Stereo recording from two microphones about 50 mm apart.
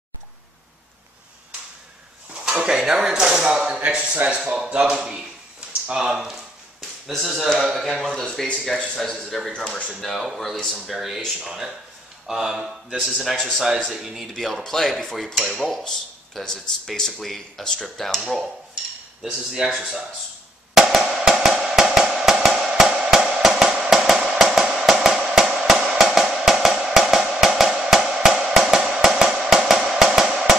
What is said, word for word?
Okay, now we're going to talk about an exercise called double beat. Um, this is, a, again, one of those basic exercises that every drummer should know, or at least some variation on it. Um, this is an exercise that you need to be able to play before you play rolls, because it's basically a stripped down roll. This is the exercise.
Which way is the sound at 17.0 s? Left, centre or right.
Centre.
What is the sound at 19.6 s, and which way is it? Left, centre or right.
Speech, centre.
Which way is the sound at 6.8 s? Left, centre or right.
Centre.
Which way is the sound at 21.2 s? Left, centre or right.
Centre.